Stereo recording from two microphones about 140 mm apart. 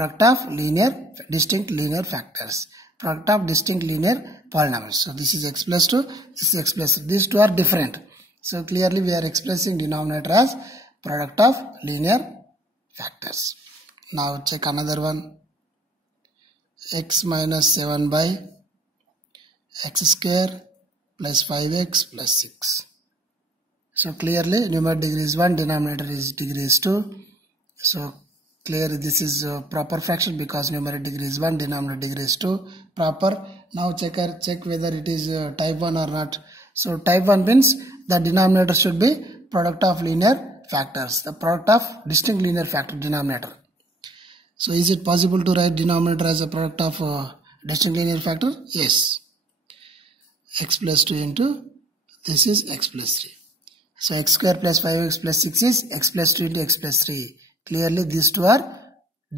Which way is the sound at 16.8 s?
30° right (ahead or behind).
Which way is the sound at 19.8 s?
30° right (ahead or behind).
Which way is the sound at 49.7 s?
40° right (ahead or behind).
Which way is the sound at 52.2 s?
40° right (ahead or behind).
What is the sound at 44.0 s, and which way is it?
Speech, 35° right (ahead or behind).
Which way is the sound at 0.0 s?
20° right (ahead or behind).